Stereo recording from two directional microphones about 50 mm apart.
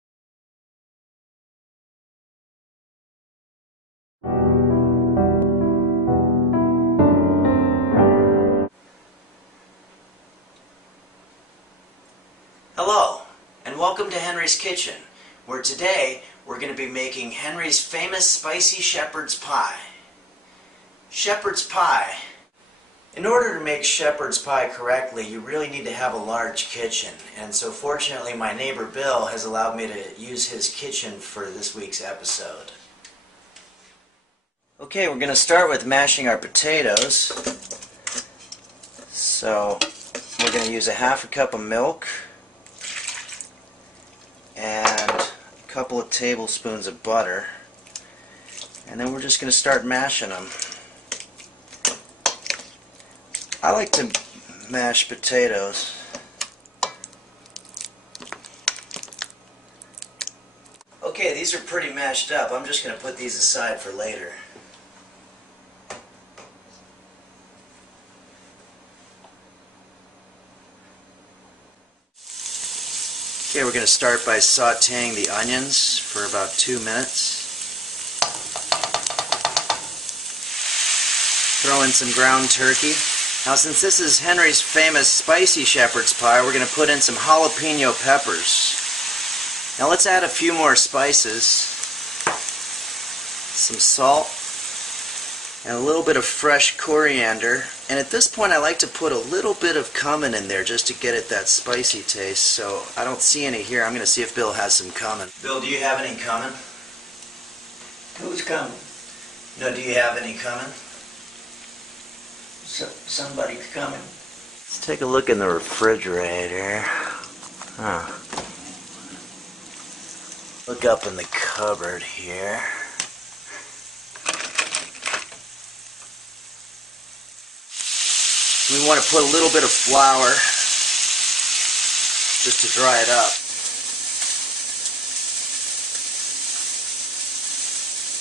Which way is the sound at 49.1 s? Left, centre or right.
Left.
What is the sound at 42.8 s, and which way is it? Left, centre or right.
Bathtub, centre.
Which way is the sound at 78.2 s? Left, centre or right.
Centre.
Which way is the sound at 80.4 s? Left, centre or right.
Centre.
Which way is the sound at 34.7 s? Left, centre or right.
Left.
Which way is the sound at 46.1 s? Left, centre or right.
Left.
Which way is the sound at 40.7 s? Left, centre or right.
Left.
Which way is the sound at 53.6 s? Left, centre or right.
Left.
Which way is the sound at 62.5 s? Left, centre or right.
Centre.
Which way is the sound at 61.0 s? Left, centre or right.
Centre.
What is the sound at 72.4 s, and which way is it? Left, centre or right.
Speech, centre.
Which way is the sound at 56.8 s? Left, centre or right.
Centre.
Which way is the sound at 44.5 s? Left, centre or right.
Left.